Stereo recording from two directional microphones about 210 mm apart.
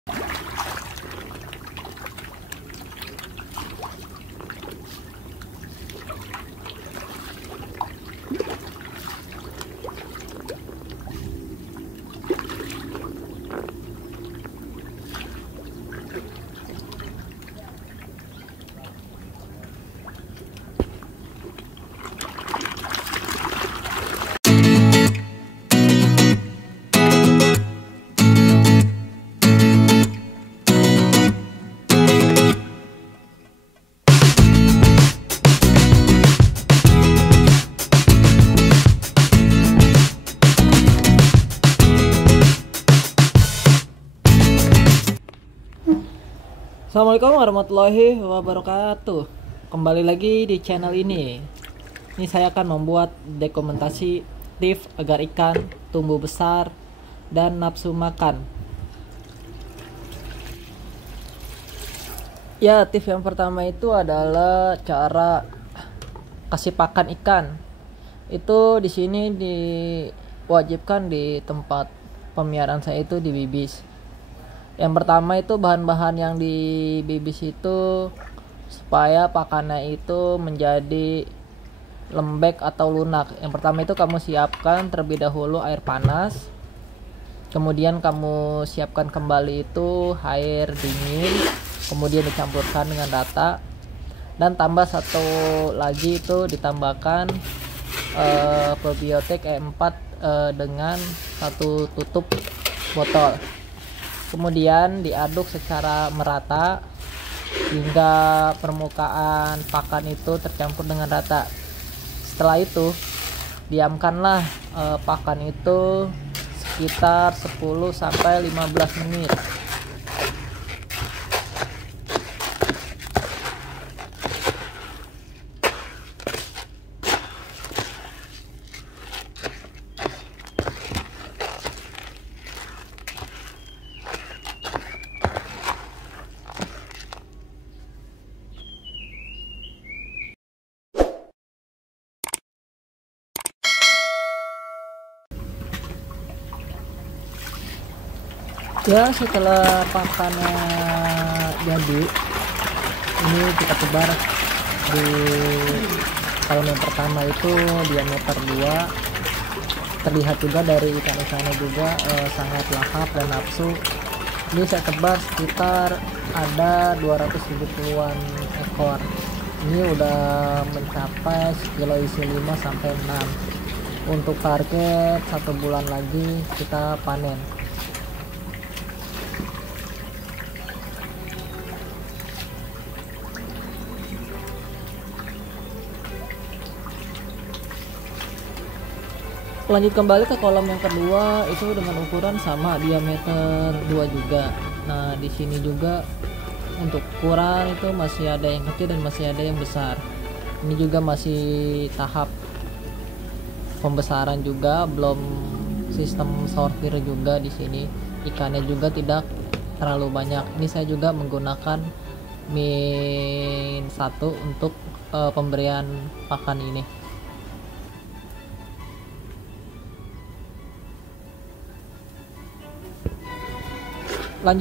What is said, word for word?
Assalamualaikum warahmatullahi wabarakatuh. Kembali lagi di channel ini. Ini saya akan membuat dokumentasi tips agar ikan tumbuh besar dan nafsu makan. Ya, tips yang pertama itu adalah cara kasih pakan ikan. Itu di sini diwajibkan di tempat pemeliharaan saya itu di bibis. Yang pertama itu bahan-bahan yang di bibis itu supaya pakannya itu menjadi lembek atau lunak. Yang pertama itu kamu siapkan terlebih dahulu air panas. Kemudian kamu siapkan kembali itu air dingin. Kemudian dicampurkan dengan rata. Dan tambah satu lagi itu ditambahkan eh, probiotik E empat eh, dengan satu tutup botol. Kemudian diaduk secara merata hingga permukaan pakan itu tercampur dengan rata. Setelah itu diamkanlah e, pakan itu sekitar sepuluh sampai lima belas menit. Ya, setelah pakannya jadi, ini kita tebar di kolam yang pertama itu diameter dua. Terlihat juga dari ikan-ikannya juga eh, sangat lahap dan nafsu. Ini saya tebar sekitar ada dua ratus tujuh puluhan ekor. Ini udah mencapai sekilo isi lima sampai enam. Untuk target satu bulan lagi kita panen. Lanjut kembali ke kolam yang kedua, itu dengan ukuran sama diameter dua juga. Nah, di sini juga untuk ukuran itu masih ada yang kecil dan masih ada yang besar. Ini juga masih tahap pembesaran juga, belum sistem sortir juga di sini. Ikannya juga tidak terlalu banyak. Ini saya juga menggunakan min satu untuk uh, pemberian pakan ini.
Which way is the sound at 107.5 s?
10° right (ahead or behind).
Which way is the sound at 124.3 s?
25° right (ahead or behind).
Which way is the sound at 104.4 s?
25° right (ahead or behind).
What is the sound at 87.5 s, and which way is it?
Speech, 25° right (ahead or behind).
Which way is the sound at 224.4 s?
30° right (ahead or behind).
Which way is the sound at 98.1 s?
15° right (ahead or behind).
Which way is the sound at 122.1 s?
10° right (ahead or behind).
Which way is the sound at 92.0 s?
20° right (ahead or behind).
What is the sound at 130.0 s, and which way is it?
Walk, 5° right (ahead or behind).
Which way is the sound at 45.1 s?
Centre (ahead or behind).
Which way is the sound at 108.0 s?
20° right (ahead or behind).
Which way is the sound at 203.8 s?
25° right (ahead or behind).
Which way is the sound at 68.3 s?
25° right (ahead or behind).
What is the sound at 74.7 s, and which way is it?
Speech, 25° right (ahead or behind).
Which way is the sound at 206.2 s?
25° right (ahead or behind).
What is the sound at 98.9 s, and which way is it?
Speech, 20° right (ahead or behind).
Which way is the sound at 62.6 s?
30° right (ahead or behind).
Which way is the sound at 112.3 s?
20° right (ahead or behind).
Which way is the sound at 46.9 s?
25° right (ahead or behind).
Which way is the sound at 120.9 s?
5° left (ahead or behind).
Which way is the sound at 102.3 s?
10° right (ahead or behind).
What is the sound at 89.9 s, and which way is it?
Speech, 20° right (ahead or behind).